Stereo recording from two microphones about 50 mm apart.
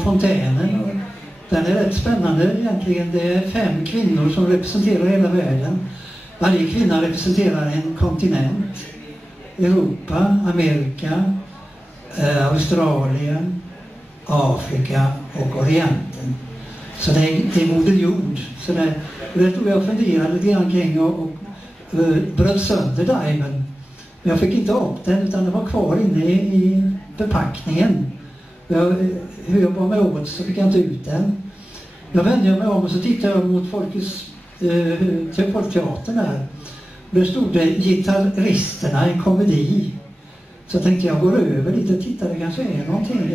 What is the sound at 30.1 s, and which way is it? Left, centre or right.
Speech, right.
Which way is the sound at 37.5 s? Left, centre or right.
Centre.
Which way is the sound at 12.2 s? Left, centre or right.
Centre.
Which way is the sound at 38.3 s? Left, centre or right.
Centre.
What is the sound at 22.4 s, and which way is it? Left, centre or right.
Speech, right.